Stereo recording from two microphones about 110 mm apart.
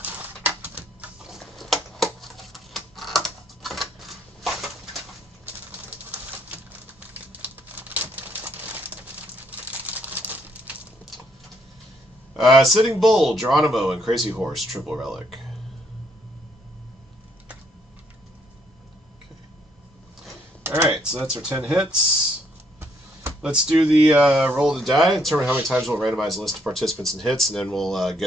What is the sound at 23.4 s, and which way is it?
Speech, 10° right (ahead or behind).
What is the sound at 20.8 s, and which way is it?
Speech, 10° right (ahead or behind).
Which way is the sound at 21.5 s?
25° right (ahead or behind).